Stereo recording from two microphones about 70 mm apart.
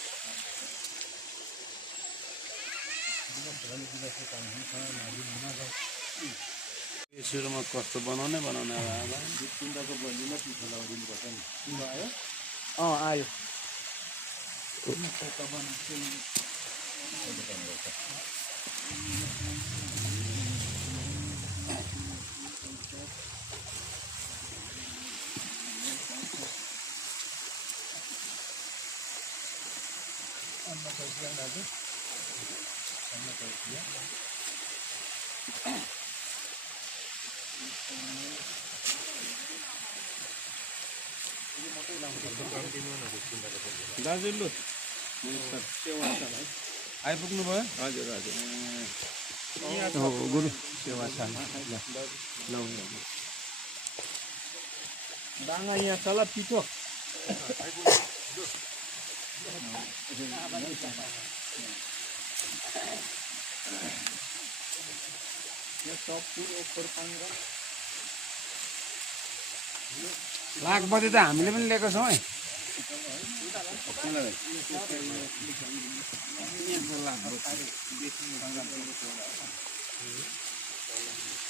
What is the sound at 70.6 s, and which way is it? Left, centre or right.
Speech, right.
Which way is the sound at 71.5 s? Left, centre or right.
Right.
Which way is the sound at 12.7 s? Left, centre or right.
Left.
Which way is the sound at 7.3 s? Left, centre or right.
Centre.